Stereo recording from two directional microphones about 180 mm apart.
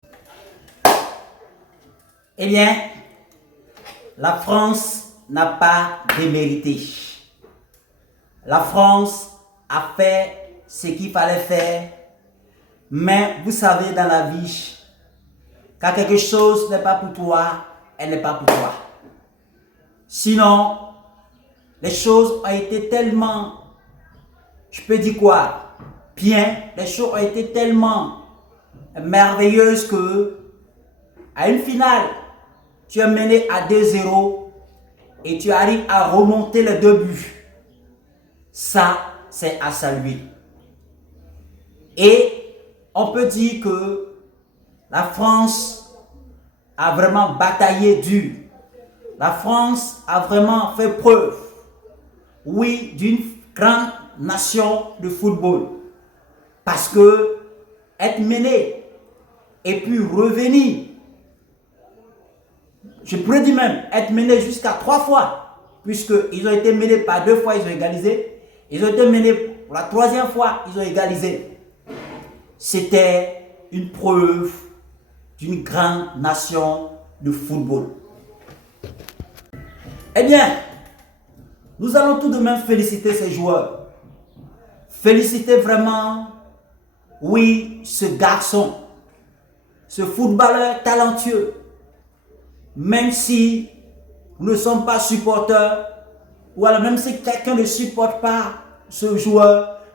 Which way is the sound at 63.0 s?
15° right (ahead or behind).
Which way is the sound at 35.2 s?
15° right (ahead or behind).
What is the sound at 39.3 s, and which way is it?
Speech, 15° right (ahead or behind).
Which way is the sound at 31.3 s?
15° right (ahead or behind).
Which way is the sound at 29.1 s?
15° right (ahead or behind).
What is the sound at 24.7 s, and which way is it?
Speech, 15° right (ahead or behind).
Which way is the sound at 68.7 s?
15° right (ahead or behind).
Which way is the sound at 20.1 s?
15° right (ahead or behind).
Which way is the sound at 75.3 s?
15° right (ahead or behind).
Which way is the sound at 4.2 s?
15° right (ahead or behind).